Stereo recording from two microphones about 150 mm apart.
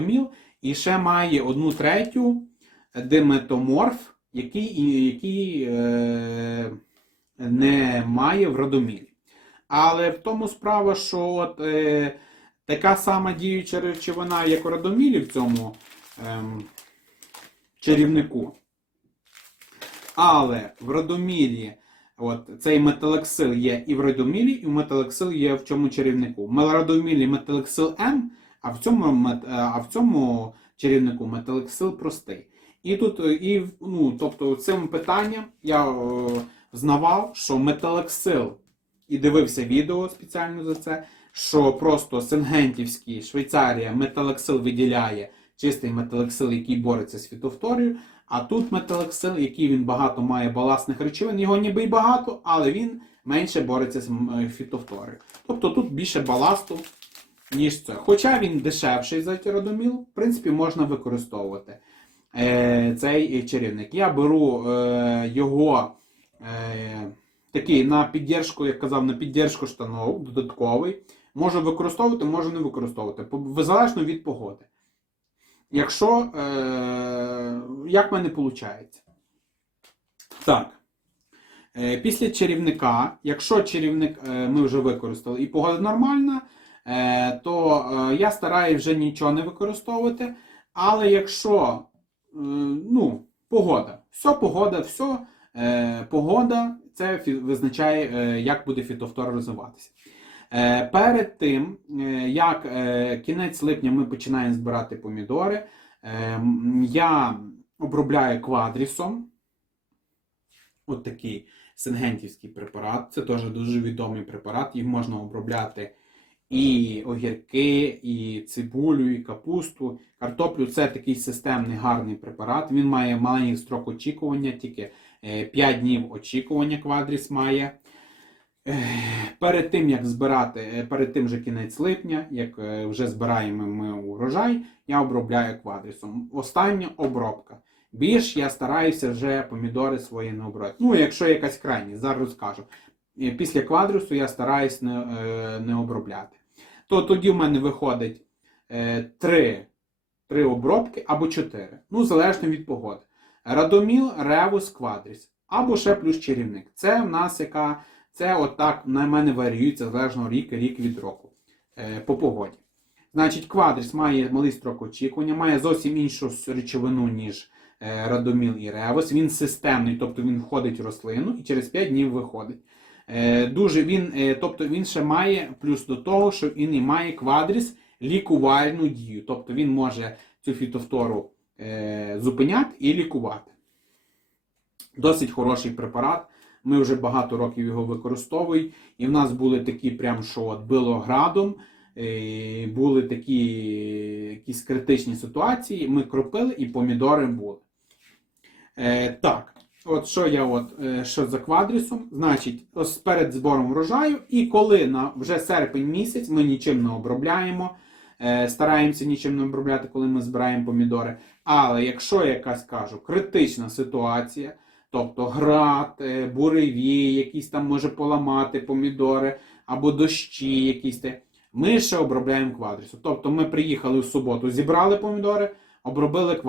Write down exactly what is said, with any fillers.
і ще має одну третю диметоморф, який, який е, не має в радомілі. Але в тому справа, що от, е, така сама діюча речовина, як у радомілі в цьому е, чарівнику. Але в радомілі от, цей металексил є і в радомілі, і в металексил є в цьому чарівнику. В радомілі металексил М, а в цьому, а в цьому чарівнику металексил простий. І тут, і, ну, тобто, цим питанням я е, знавав, що металексил, і дивився відео спеціально за це, що просто Сингентівський, Швейцарія, металексил виділяє чистий металексил, який бореться з фітофторією, а тут металексил, який він багато має баластних речовин, його ніби й багато, але він менше бореться з фітофторією. Тобто тут більше баласту, ніж це. Хоча він дешевший за радоміл, в принципі, можна використовувати е, цей чарівник. Я беру е, його е, такий на підтримку, як казав, на підтримку штанов, додатковий. Можу використовувати, можу не використовувати, залежно від погоди. Якщо, е, як в мене виходить? Так, е, після чарівника, якщо чарівник е, ми вже використали і погода нормальна, е, то е, я стараюсь вже нічого не використовувати. Але якщо, е, ну, погода, все погода, все, е, погода, це визначає, е, як буде фітофтора розвиватися. Перед тим, як кінець липня ми починаємо збирати помідори, я обробляю квадрісом. От такий сингентівський препарат. Це теж дуже відомий препарат. Їх можна обробляти і огірки, і цибулю, і капусту, картоплю. Це такий системний гарний препарат. Він має маленький строк очікування, тільки п'ять днів очікування квадріс має. Перед тим, як збирати, перед тим же кінець липня, як вже збираємо ми урожай, я обробляю квадрісом. Остання обробка. Більш я стараюся вже помідори свої не обробляти. Ну, якщо якась крайність, зараз розкажу. Після квадрісу я стараюсь не, не обробляти. То тоді в мене виходить три, три обробки або чотири. Ну, залежно від погоди. Радоміл, ревус, квадріс. Або ще плюс чарівник. Це в нас яка... Це отак на мене варіюється залежно рік, рік від року е, по погоді. Значить, квадріс має малий строк очікування, має зовсім іншу речовину, ніж е, радоміл і ревус. Він системний, тобто він входить в рослину і через п'ять днів виходить. Е, дуже він, е, тобто він ще має, плюс до того, що він і має квадріс лікувальну дію. Тобто він може цю фітофтору е, зупиняти і лікувати. Досить хороший препарат. Ми вже багато років його використовуємо. І в нас були такі, прям, що от било градом, і були такі якісь критичні ситуації. Ми кропили і помідори були. Е, так, от що я от, що за квадрісом? Значить, ось перед збором врожаю, і коли на вже серпень місяць ми нічим не обробляємо, е, стараємося нічим не обробляти, коли ми збираємо помідори. Але якщо якась, кажу, критична ситуація, тобто град, буревій, якісь там може поламати помідори, або дощі якісь, ми ще обробляємо квадрісом. Тобто ми приїхали в суботу, зібрали помідори, обробили квадрісом.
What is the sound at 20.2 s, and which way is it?
Speech, 25° right (ahead or behind).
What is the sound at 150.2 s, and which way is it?
Speech, 25° right (ahead or behind).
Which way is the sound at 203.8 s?
35° right (ahead or behind).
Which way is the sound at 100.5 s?
40° right (ahead or behind).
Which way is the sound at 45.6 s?
25° right (ahead or behind).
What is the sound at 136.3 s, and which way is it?
Speech, 30° right (ahead or behind).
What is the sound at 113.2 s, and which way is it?
Speech, 50° right (ahead or behind).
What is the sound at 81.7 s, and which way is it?
Mantra, 45° right (ahead or behind).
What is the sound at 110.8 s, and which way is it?
Speech, 50° right (ahead or behind).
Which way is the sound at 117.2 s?
35° right (ahead or behind).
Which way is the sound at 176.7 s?
35° right (ahead or behind).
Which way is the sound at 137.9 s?
35° right (ahead or behind).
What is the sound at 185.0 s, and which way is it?
Speech, 30° right (ahead or behind).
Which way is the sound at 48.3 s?
35° right (ahead or behind).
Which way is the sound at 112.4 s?
50° right (ahead or behind).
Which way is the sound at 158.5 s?
30° right (ahead or behind).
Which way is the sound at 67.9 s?
30° right (ahead or behind).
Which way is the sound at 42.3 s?
35° right (ahead or behind).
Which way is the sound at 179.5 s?
35° right (ahead or behind).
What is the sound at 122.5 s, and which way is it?
Speech, 30° right (ahead or behind).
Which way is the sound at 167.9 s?
25° right (ahead or behind).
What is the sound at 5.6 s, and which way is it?
Speech, 25° right (ahead or behind).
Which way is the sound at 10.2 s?
30° right (ahead or behind).